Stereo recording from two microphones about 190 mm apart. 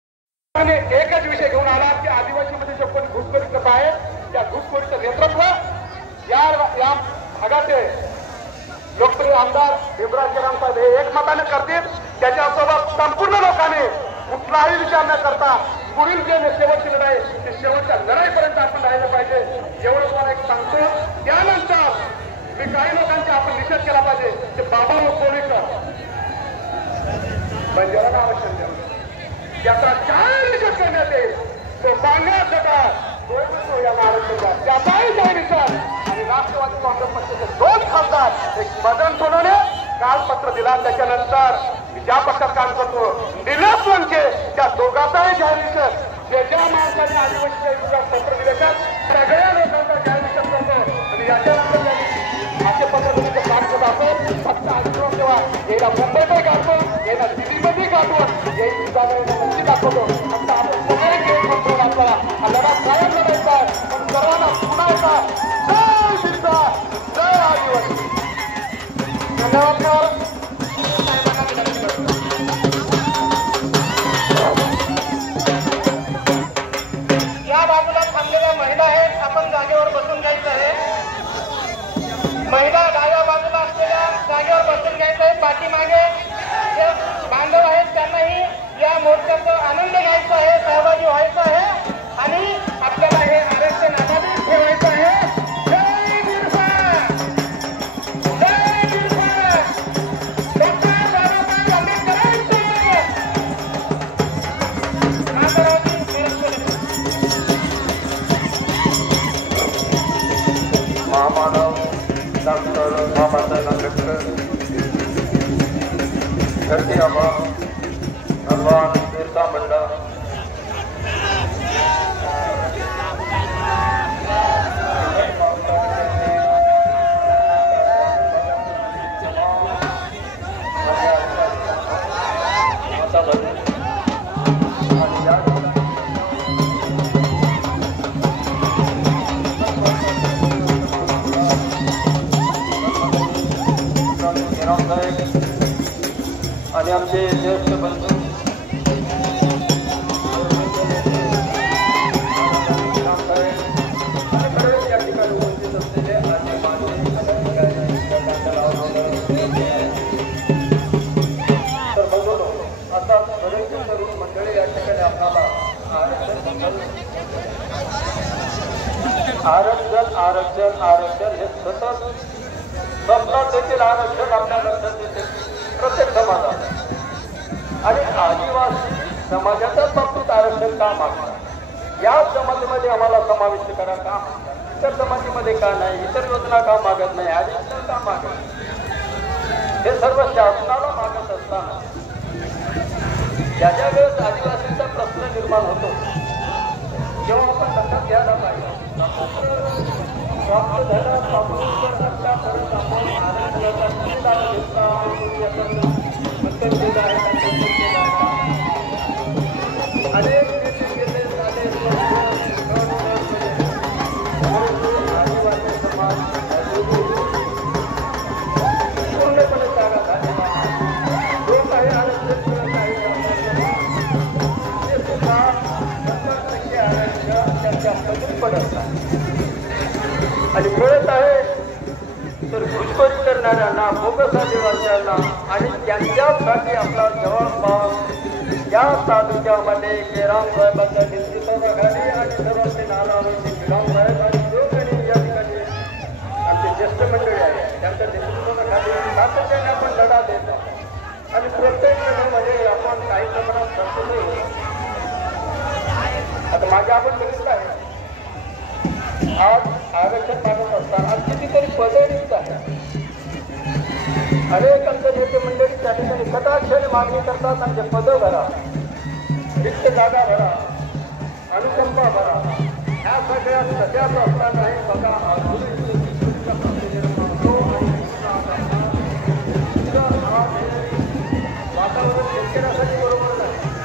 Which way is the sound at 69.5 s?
20° right (ahead or behind).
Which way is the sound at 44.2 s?
5° right (ahead or behind).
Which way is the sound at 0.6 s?
35° right (ahead or behind).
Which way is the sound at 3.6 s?
40° right (ahead or behind).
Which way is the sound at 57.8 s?
30° right (ahead or behind).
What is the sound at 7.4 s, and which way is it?
Speech, 40° right (ahead or behind).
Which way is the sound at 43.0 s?
10° left (ahead or behind).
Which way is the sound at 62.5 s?
30° right (ahead or behind).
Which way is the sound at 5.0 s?
30° right (ahead or behind).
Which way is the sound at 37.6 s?
20° right (ahead or behind).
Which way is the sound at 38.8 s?
10° right (ahead or behind).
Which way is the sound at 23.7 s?
55° right (ahead or behind).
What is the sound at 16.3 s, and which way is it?
A man's voice, 50° right (ahead or behind).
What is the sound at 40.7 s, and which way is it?
A man's voice, 5° left (ahead or behind).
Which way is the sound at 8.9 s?
35° right (ahead or behind).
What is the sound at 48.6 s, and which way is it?
Music, 55° right (ahead or behind).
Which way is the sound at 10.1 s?
10° right (ahead or behind).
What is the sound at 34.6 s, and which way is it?
Speech, 40° right (ahead or behind).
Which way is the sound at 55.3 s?
30° right (ahead or behind).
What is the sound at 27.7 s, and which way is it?
Speech, 55° right (ahead or behind).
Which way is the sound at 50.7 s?
60° right (ahead or behind).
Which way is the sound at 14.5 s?
5° right (ahead or behind).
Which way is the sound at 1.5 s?
50° right (ahead or behind).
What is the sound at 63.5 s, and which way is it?
Music, 30° right (ahead or behind).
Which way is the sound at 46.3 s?
35° right (ahead or behind).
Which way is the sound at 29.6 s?
60° right (ahead or behind).